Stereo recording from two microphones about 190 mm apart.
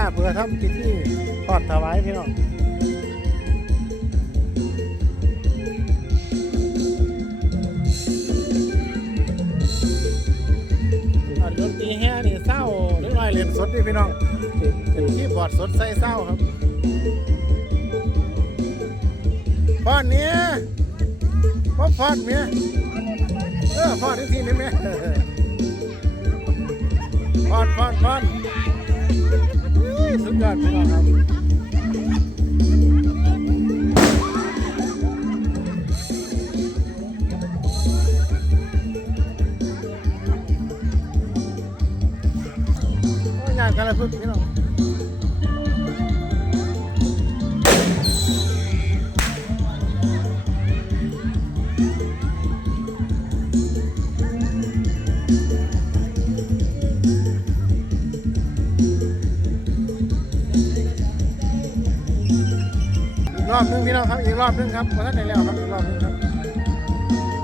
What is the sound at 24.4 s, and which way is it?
Speech, 10° right (ahead or behind).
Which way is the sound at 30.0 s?
Centre (ahead or behind).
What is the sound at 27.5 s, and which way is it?
Speech, 10° right (ahead or behind).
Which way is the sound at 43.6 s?
20° right (ahead or behind).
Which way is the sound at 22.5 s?
55° right (ahead or behind).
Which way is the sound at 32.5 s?
55° right (ahead or behind).